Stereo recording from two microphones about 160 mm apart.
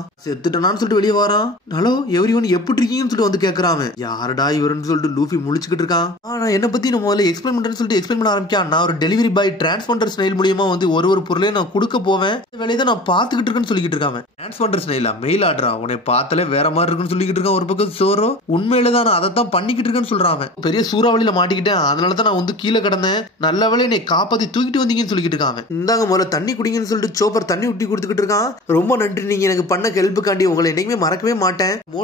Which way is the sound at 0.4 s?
25° left (ahead or behind).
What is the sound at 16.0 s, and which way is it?
A man's voice, 40° left (ahead or behind).